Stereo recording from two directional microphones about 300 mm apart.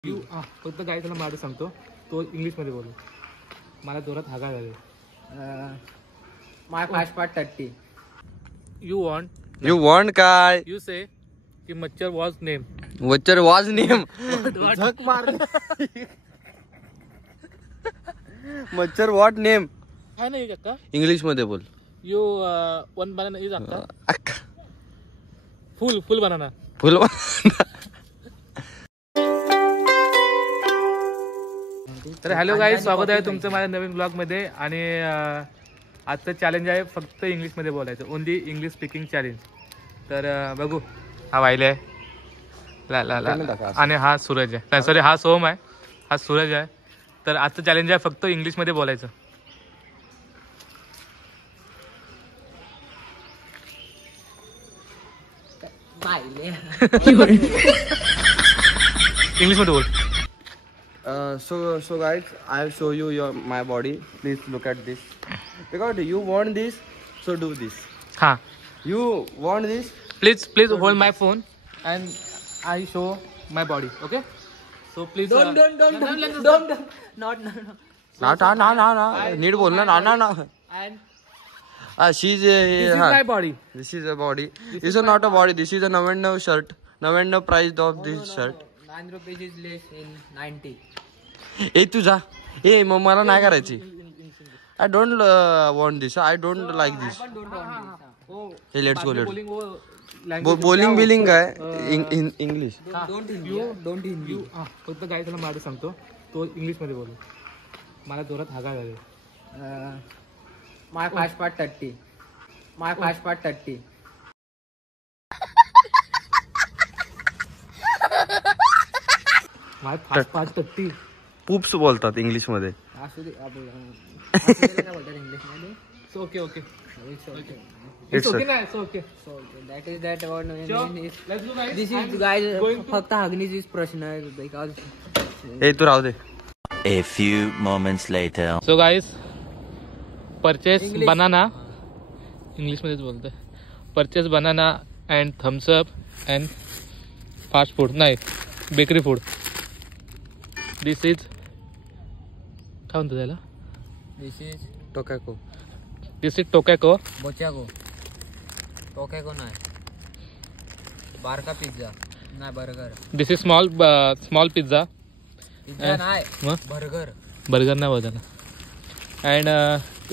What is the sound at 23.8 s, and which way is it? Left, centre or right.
A man's voice, centre.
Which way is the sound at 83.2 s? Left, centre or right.
Centre.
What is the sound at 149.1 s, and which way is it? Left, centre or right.
Crumpling, centre.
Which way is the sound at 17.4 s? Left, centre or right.
Centre.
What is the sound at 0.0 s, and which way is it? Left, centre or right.
Speech, centre.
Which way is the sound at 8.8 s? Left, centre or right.
Centre.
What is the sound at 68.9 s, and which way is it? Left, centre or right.
A man's voice, centre.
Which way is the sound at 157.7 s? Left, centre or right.
Centre.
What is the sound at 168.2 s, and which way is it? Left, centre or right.
Boat, centre.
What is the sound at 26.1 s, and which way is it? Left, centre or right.
Speech, centre.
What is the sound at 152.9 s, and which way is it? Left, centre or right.
Speech, centre.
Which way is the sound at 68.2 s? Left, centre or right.
Centre.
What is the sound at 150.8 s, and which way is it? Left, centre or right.
Speech, centre.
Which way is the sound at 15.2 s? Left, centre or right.
Centre.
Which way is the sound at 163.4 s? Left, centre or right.
Centre.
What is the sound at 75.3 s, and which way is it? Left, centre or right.
Speech, left.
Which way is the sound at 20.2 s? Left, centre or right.
Right.